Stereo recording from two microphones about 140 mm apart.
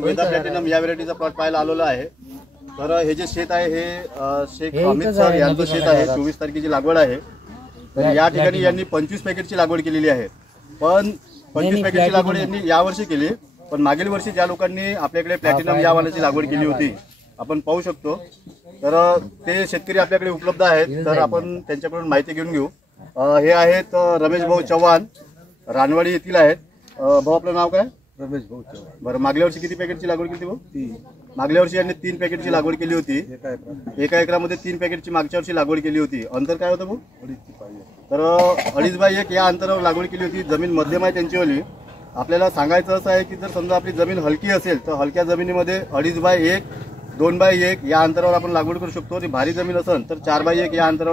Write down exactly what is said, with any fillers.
वेदा platinum या व्हरायटीचा plot पाहायला आलेला आहे। तर हे जे शेत आहे हे शेख अमित सर यांचं शेत आहे। चोवीस तारखेची लागवड आहे। तर या ठिकाणी यांनी पंचवीस पॅकेटची लागवड केलेली आहे। पण पंचवीस पॅकेटची लागवड यांनी यावर्षी केली, पण मागील वर्षी ज्या लोकांनी आपल्याकडे प्लॅटिनम या वाणाची लागवड केली होती आपण पाहू शकतो। तर ते शेतकरी आपल्याकडे उपलब्ध आहेत, तर आपण त्यांच्याकडून माहिती घेऊन घेऊ। हे आहेत रमेश भाऊ चव्हाण, रानवाडी येथील आहेत। भाऊ आपलं नाव काय? रमेश भाऊ चव्हाण। बरं, मागल्या वर्षी किती पॅकेटची लागवड केली भाऊ? तीन। मागल्या वर्षी यांनी तीन पॅकेटची लागवड केली होती। एका एकरामध्ये तीन पॅकेटची मागच्या वर्षी लागवड केली होती। अंतर काय होतं भाऊ? तर अडीच बाय एक या अंतरावर लागवड केली होती। जमीन मध्यम आहे त्यांचीवाली। आपल्याला सांगायचं असं आहे की जर समजा आपली जमीन हलकी असेल तर हलक्या जमिनीमध्ये अडीच बाय एक, दोन बाय एक या अंतरावर आपण लागवड करू शकतो। आणि भारी जमीन असेल तर चार बाय एक या अंतरावर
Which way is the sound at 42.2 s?
10° left (ahead or behind).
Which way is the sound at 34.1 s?
15° left (ahead or behind).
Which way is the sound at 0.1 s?
5° left (ahead or behind).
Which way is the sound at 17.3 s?
20° right (ahead or behind).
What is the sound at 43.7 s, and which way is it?
Speech, centre (ahead or behind).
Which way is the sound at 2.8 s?
10° right (ahead or behind).